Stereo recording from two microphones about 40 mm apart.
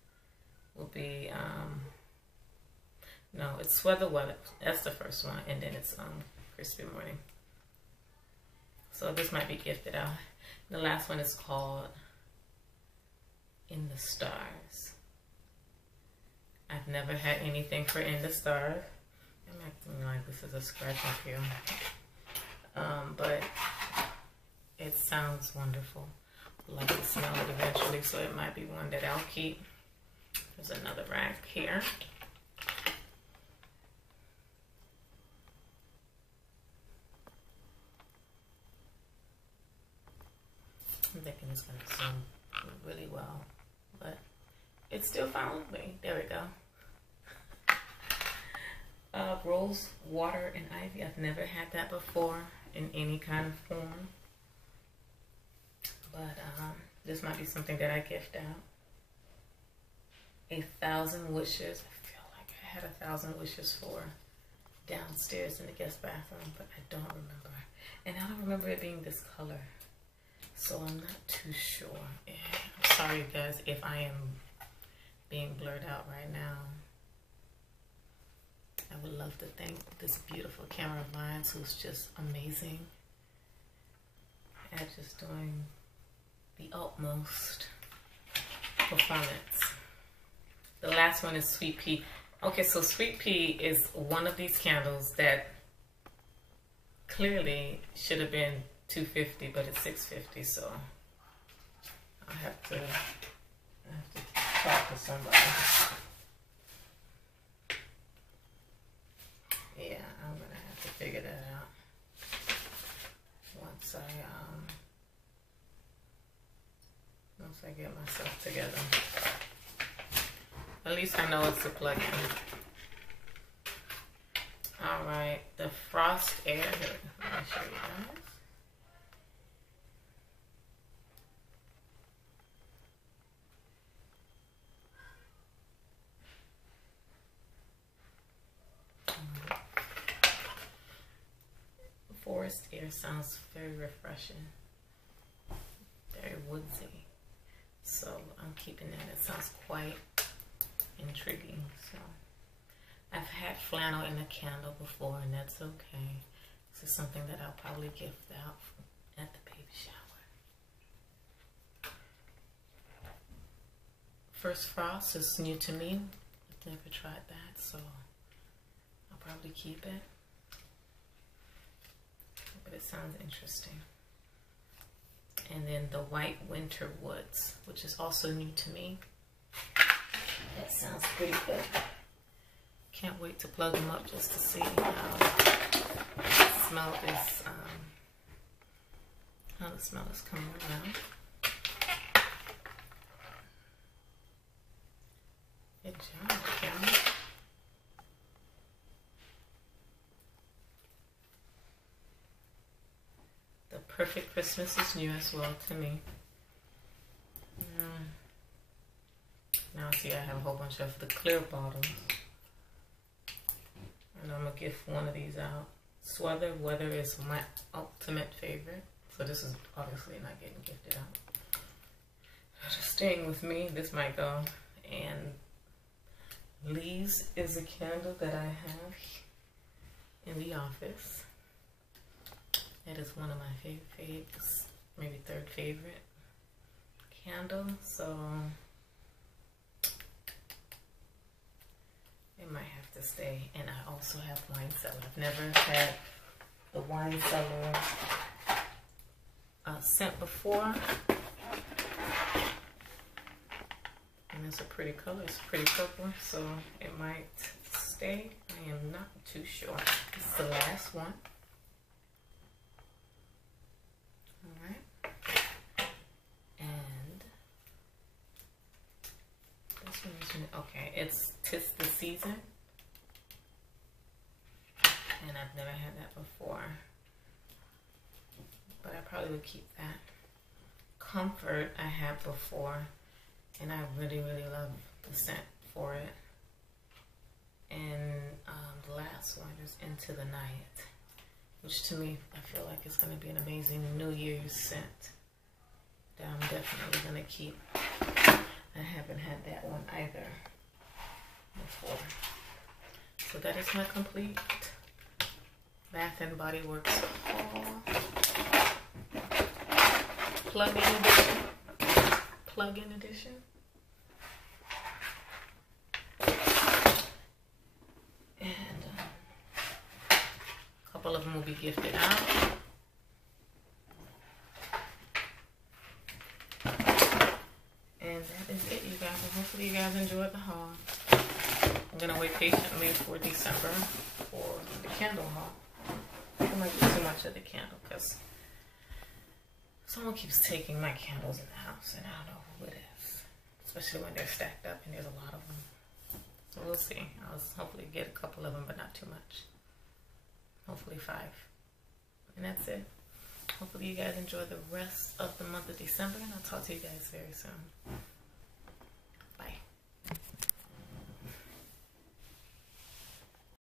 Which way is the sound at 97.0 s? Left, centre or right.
Centre.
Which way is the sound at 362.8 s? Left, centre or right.
Centre.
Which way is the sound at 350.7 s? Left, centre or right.
Centre.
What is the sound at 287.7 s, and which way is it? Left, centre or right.
Speech, centre.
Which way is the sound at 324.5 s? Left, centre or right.
Centre.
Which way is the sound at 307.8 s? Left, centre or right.
Centre.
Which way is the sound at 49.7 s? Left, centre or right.
Centre.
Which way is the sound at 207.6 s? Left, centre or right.
Centre.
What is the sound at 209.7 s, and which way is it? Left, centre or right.
Speech, centre.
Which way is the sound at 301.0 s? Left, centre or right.
Centre.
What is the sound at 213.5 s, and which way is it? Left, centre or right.
Speech, centre.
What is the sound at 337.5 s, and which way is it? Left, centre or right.
Speech, centre.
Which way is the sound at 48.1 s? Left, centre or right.
Centre.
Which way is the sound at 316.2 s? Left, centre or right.
Centre.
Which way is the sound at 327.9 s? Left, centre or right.
Centre.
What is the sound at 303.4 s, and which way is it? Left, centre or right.
Speech, centre.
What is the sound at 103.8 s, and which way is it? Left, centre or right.
Roaring cats, centre.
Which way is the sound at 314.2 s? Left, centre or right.
Centre.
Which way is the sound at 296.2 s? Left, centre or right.
Centre.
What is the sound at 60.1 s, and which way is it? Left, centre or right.
Speech, centre.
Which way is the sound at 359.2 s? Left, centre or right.
Centre.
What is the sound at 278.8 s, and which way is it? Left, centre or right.
Speech, centre.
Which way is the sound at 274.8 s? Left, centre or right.
Centre.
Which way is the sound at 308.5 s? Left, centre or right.
Centre.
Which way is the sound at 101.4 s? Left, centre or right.
Centre.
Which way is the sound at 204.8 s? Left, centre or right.
Centre.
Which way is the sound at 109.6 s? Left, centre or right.
Centre.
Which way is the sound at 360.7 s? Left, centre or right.
Centre.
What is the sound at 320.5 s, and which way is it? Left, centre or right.
Speech, centre.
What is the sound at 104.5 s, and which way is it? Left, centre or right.
Speech, centre.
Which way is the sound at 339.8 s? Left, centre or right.
Centre.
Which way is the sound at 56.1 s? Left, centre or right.
Centre.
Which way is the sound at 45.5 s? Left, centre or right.
Centre.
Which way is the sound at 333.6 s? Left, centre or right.
Centre.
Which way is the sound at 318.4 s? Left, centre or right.
Centre.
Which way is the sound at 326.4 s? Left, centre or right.
Centre.